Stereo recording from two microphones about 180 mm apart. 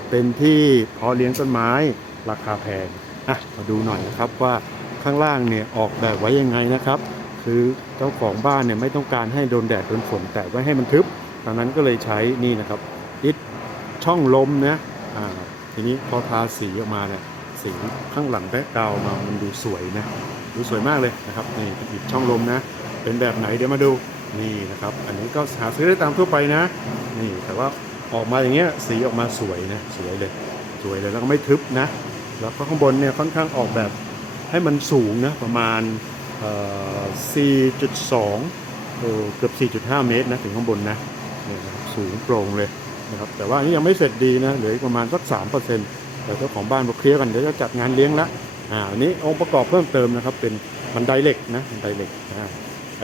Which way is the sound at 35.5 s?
15° right (ahead or behind).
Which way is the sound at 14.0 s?
25° right (ahead or behind).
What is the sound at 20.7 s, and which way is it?
Speech, 25° right (ahead or behind).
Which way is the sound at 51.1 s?
25° right (ahead or behind).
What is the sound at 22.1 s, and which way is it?
Speech, 20° right (ahead or behind).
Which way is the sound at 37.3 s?
20° right (ahead or behind).